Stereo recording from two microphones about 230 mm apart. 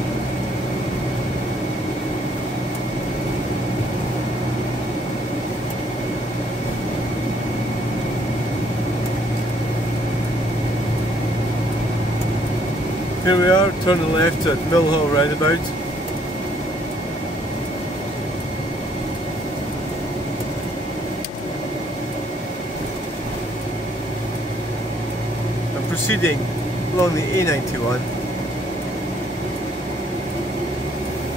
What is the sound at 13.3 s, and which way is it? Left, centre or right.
Speech, centre.